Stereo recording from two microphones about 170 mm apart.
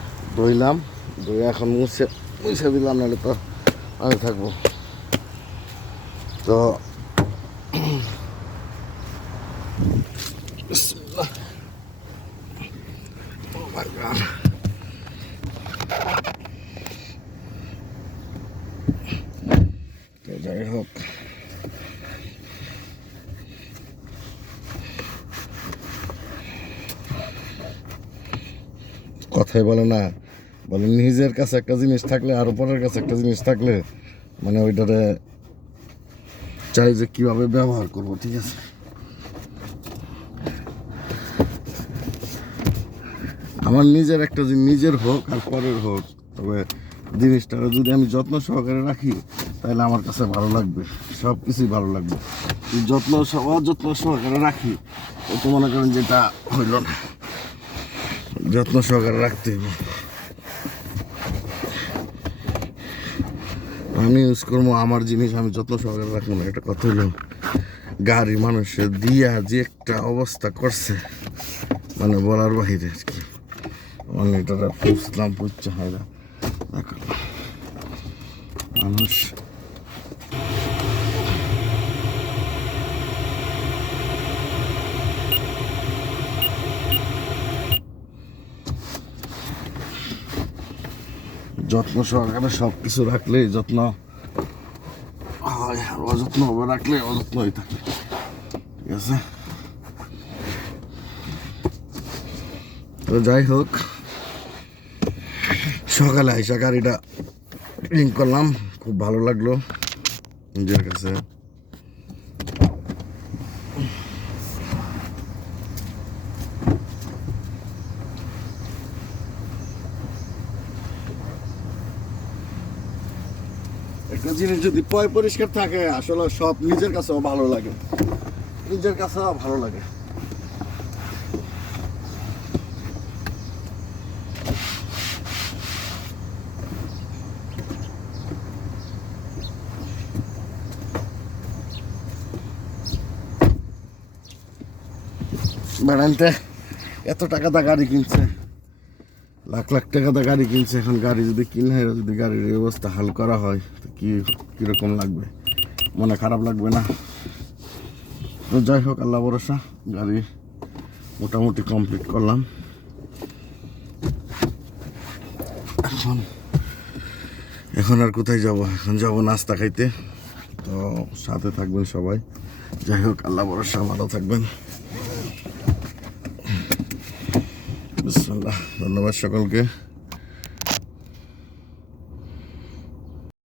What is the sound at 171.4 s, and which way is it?
Speech, 40° left (ahead or behind).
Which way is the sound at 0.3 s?
25° left (ahead or behind).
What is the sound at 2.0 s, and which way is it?
Speech, 10° left (ahead or behind).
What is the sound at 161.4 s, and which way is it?
Speech, 40° left (ahead or behind).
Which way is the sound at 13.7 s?
20° left (ahead or behind).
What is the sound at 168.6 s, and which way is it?
Speech, 60° left (ahead or behind).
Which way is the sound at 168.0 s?
Centre (ahead or behind).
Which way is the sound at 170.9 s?
50° left (ahead or behind).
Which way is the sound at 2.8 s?
25° left (ahead or behind).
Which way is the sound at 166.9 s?
50° left (ahead or behind).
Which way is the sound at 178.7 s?
55° left (ahead or behind).